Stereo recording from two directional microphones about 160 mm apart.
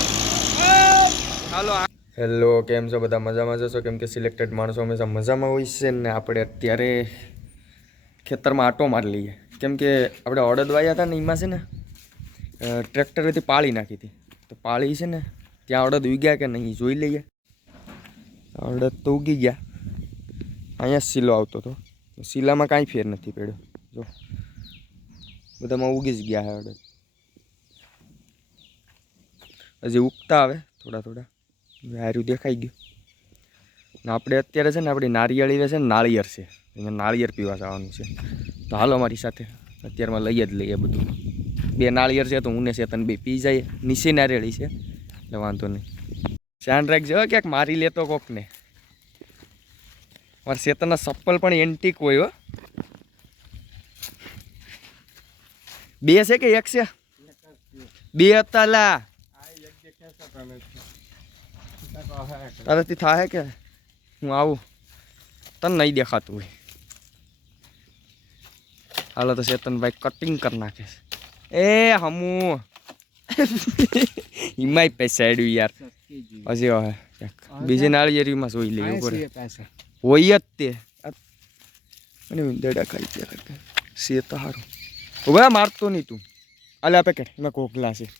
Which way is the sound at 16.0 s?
5° left (ahead or behind).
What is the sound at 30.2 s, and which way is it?
Speech, 5° left (ahead or behind).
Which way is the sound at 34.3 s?
5° right (ahead or behind).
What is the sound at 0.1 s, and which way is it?
Vehicle, 45° right (ahead or behind).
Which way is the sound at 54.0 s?
10° left (ahead or behind).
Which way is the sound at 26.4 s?
25° left (ahead or behind).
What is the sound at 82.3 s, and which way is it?
Speech, 40° left (ahead or behind).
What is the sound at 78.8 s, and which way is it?
Speech, 75° left (ahead or behind).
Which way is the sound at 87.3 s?
40° left (ahead or behind).